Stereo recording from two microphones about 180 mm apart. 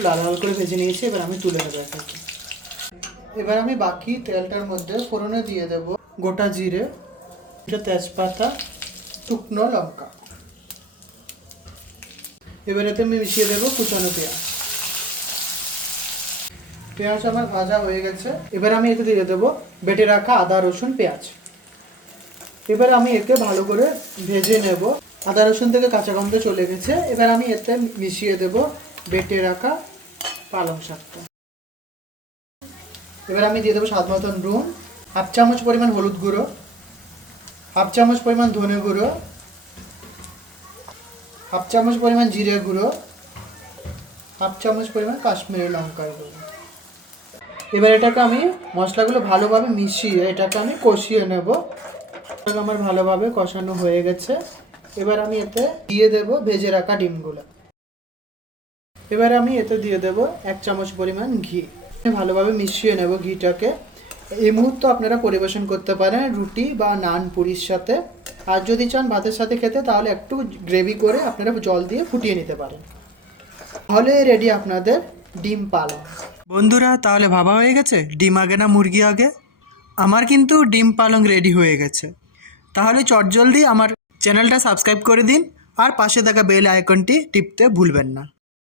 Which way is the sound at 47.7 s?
30° right (ahead or behind).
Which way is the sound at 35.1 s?
45° right (ahead or behind).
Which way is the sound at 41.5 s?
45° right (ahead or behind).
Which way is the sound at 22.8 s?
40° right (ahead or behind).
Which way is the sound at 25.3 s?
45° right (ahead or behind).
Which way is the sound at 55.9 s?
35° right (ahead or behind).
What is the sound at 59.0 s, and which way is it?
Speech, 45° right (ahead or behind).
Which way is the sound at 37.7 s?
45° right (ahead or behind).